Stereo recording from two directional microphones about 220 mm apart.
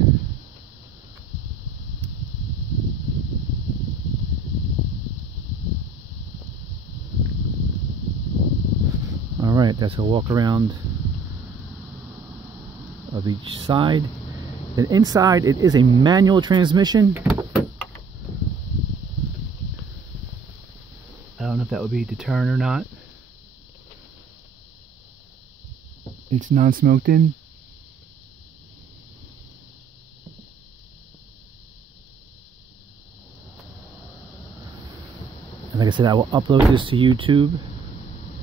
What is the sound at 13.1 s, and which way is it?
Speech, 20° right (ahead or behind).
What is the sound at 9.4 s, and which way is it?
Speech, 15° right (ahead or behind).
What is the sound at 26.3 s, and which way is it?
Speech, 35° right (ahead or behind).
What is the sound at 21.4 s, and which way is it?
Speech, centre (ahead or behind).